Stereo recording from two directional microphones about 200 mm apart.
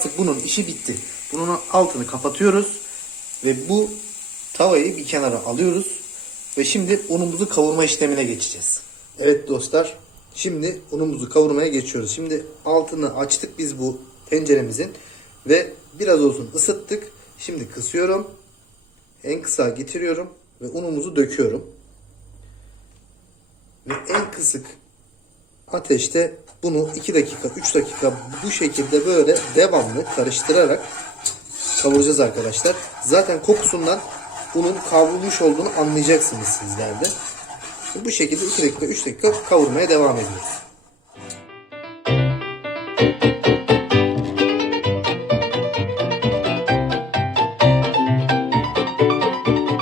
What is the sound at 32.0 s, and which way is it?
Speech, 30° left (ahead or behind).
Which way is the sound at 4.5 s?
35° right (ahead or behind).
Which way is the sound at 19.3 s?
40° left (ahead or behind).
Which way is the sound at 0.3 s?
25° right (ahead or behind).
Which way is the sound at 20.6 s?
25° left (ahead or behind).